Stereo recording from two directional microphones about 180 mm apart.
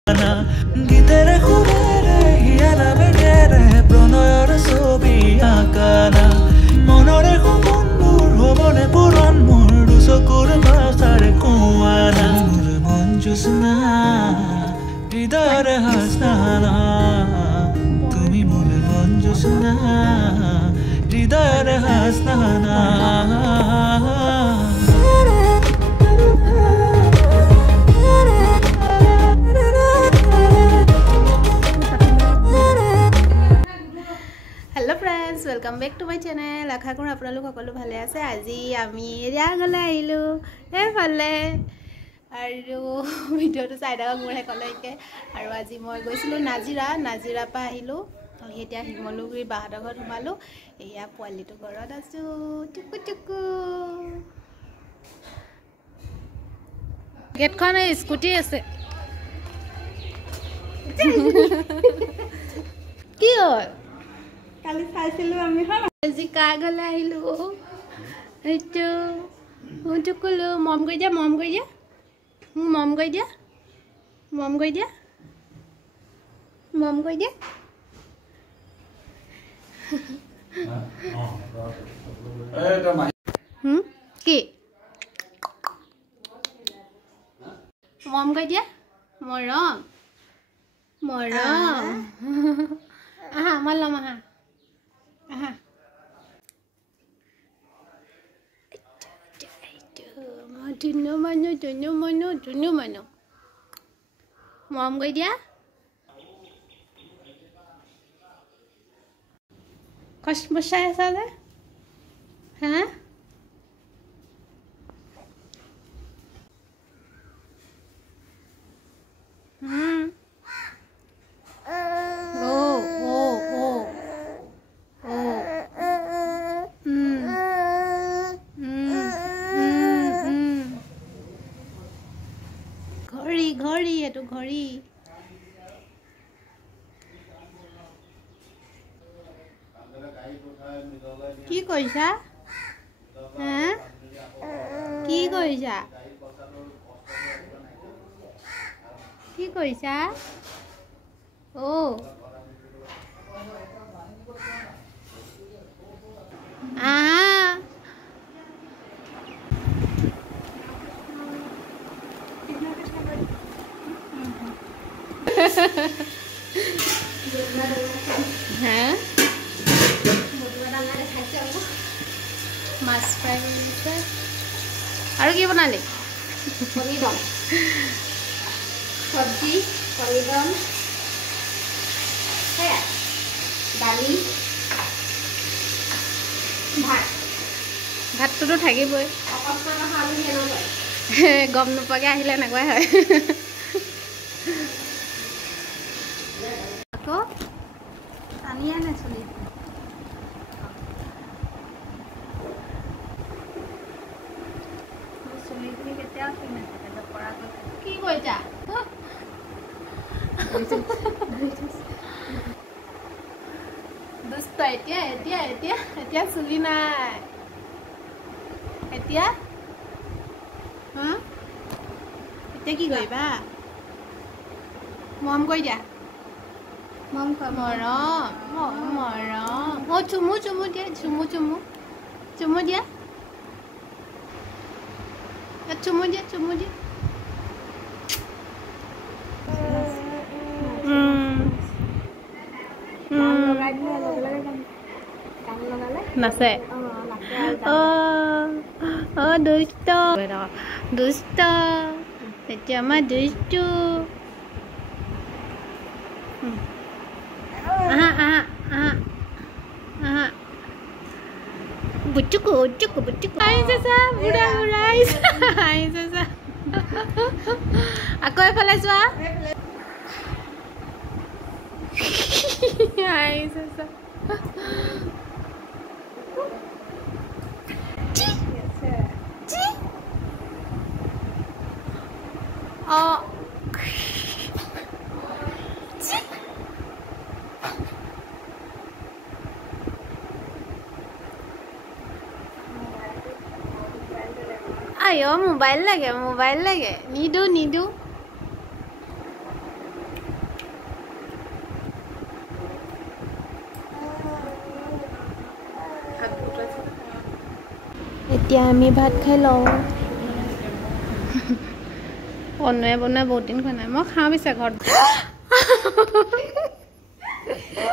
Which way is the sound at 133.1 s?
5° left (ahead or behind).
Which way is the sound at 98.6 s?
5° right (ahead or behind).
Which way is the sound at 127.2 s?
20° right (ahead or behind).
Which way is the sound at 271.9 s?
Centre (ahead or behind).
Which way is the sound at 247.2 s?
5° left (ahead or behind).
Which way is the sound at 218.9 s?
10° left (ahead or behind).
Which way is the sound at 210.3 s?
10° left (ahead or behind).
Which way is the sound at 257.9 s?
5° right (ahead or behind).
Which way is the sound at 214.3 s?
5° left (ahead or behind).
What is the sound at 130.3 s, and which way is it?
Babbling, centre (ahead or behind).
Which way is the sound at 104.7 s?
5° right (ahead or behind).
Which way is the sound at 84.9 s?
15° left (ahead or behind).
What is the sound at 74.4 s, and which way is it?
A woman's voice, 5° right (ahead or behind).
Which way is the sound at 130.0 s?
15° right (ahead or behind).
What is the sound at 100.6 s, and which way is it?
Speech, 5° right (ahead or behind).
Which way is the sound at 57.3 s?
5° left (ahead or behind).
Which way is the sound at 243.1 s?
5° left (ahead or behind).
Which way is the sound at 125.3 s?
10° right (ahead or behind).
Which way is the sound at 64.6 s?
Centre (ahead or behind).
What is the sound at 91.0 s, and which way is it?
Babbling, 10° right (ahead or behind).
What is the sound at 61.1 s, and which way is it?
Speech, 10° right (ahead or behind).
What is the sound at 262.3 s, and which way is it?
Speech, 35° right (ahead or behind).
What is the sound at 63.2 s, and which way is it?
Speech, 25° left (ahead or behind).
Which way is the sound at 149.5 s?
Centre (ahead or behind).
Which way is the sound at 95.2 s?
5° right (ahead or behind).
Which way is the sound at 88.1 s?
10° right (ahead or behind).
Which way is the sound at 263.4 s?
5° left (ahead or behind).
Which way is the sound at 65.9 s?
15° right (ahead or behind).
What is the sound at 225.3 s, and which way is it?
A woman's voice, 5° left (ahead or behind).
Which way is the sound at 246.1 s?
5° left (ahead or behind).